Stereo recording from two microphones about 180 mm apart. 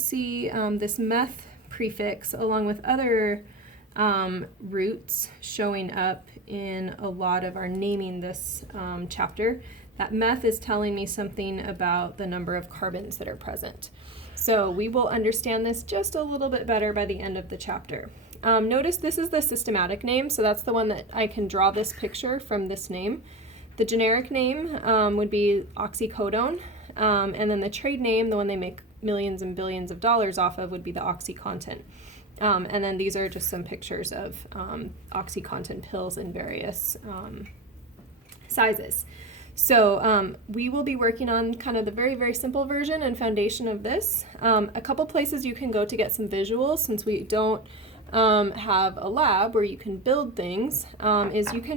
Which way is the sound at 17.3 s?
40° right (ahead or behind).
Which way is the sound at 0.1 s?
50° right (ahead or behind).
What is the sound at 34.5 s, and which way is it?
A woman's voice, 40° right (ahead or behind).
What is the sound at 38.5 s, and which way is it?
A woman's voice, 40° right (ahead or behind).